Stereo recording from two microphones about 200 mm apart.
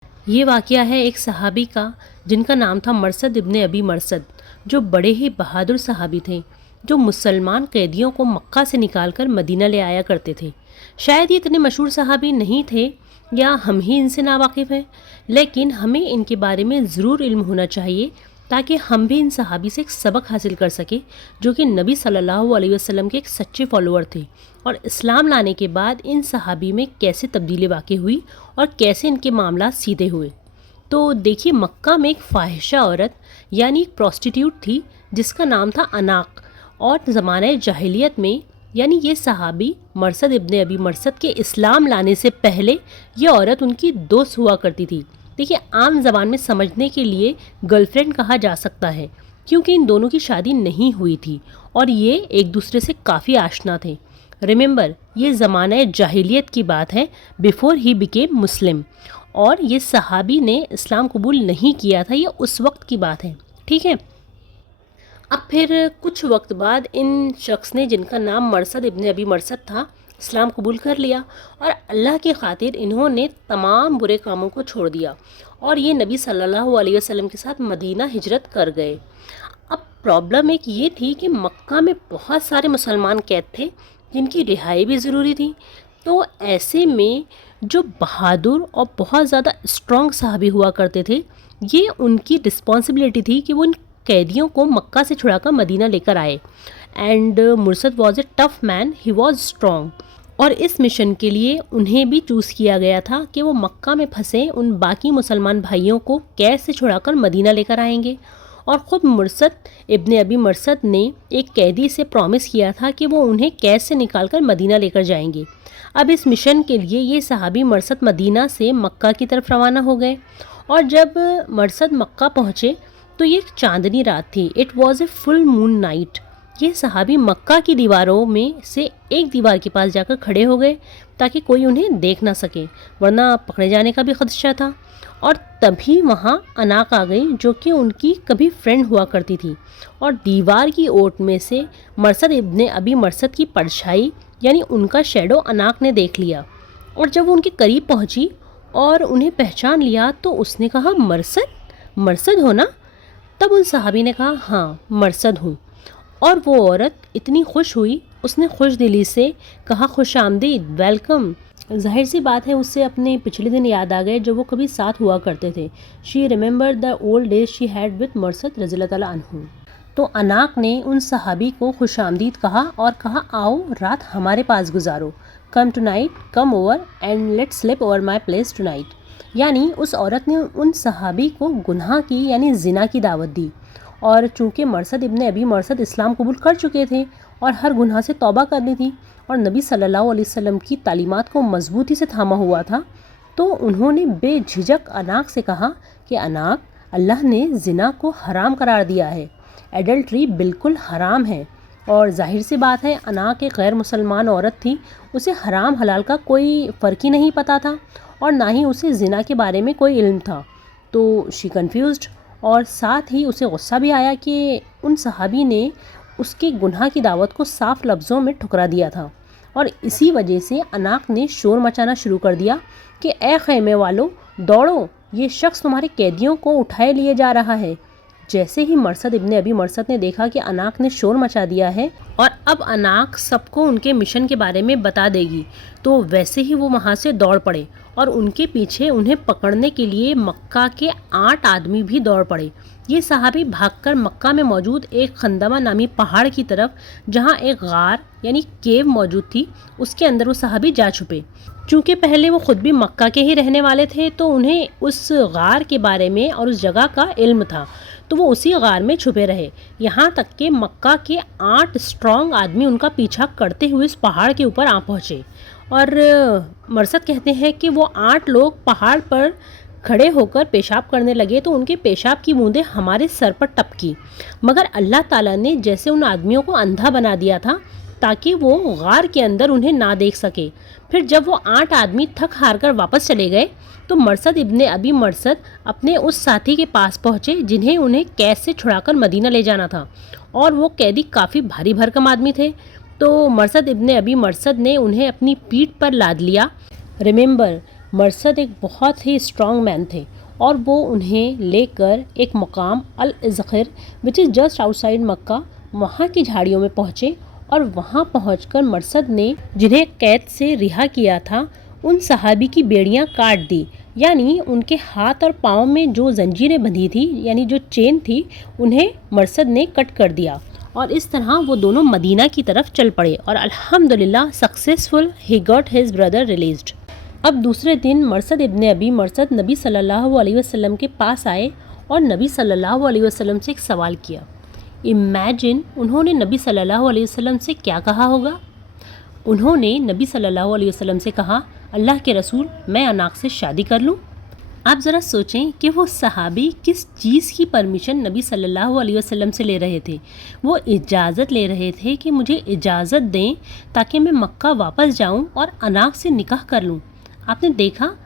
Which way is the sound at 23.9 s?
50° left (ahead or behind).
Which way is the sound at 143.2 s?
45° left (ahead or behind).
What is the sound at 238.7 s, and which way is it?
A woman's voice, 45° left (ahead or behind).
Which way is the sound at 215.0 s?
15° left (ahead or behind).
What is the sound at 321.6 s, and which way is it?
A woman's voice, 35° left (ahead or behind).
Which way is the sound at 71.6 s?
45° left (ahead or behind).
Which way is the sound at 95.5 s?
45° left (ahead or behind).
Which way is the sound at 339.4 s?
30° left (ahead or behind).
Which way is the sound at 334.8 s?
25° left (ahead or behind).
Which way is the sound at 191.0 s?
15° left (ahead or behind).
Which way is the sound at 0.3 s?
50° left (ahead or behind).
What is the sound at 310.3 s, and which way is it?
A woman's voice, 30° left (ahead or behind).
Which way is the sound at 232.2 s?
45° left (ahead or behind).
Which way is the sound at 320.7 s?
20° left (ahead or behind).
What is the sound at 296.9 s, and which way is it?
A woman's voice, 30° left (ahead or behind).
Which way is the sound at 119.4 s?
45° left (ahead or behind).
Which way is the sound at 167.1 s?
25° left (ahead or behind).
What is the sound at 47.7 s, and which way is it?
Speech, 45° left (ahead or behind).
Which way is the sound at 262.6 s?
35° left (ahead or behind).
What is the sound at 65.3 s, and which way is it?
Speech, 40° left (ahead or behind).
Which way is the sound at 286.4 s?
45° left (ahead or behind).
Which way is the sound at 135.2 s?
55° left (ahead or behind).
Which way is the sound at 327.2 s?
20° left (ahead or behind).